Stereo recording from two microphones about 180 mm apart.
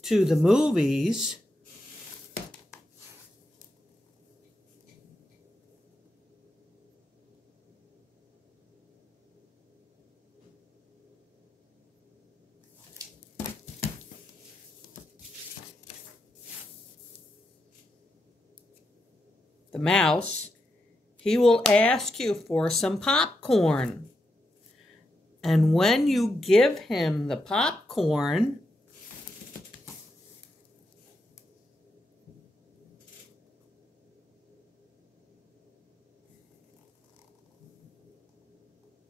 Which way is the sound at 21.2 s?
Centre (ahead or behind).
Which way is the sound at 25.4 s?
Centre (ahead or behind).